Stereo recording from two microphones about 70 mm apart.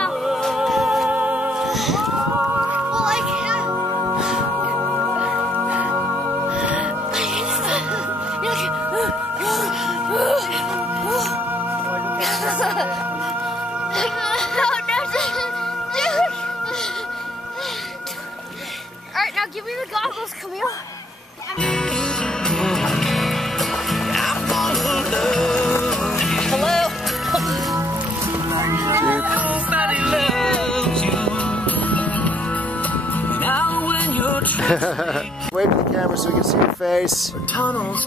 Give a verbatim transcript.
Alright, now give me the goggles, Camille. Hello. Nobody loves you. Now when you're Wave to the camera so we can see your face.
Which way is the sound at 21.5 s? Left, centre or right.
Centre.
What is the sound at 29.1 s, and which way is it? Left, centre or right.
Music, right.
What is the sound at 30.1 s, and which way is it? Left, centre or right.
Music, centre.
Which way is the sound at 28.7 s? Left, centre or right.
Right.